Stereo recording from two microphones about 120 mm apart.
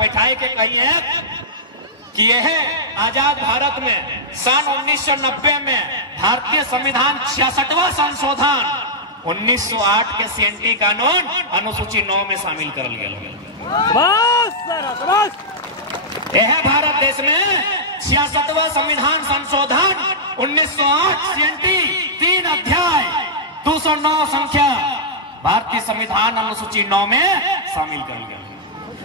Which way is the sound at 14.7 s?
30° left (ahead or behind).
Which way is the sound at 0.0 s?
35° right (ahead or behind).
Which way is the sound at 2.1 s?
35° right (ahead or behind).